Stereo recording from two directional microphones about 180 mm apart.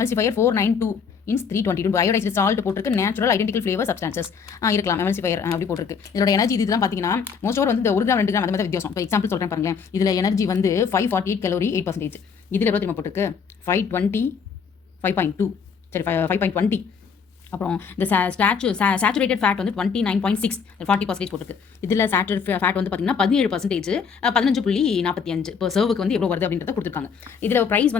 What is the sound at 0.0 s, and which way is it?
Speech, 15° left (ahead or behind).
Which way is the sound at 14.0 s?
15° left (ahead or behind).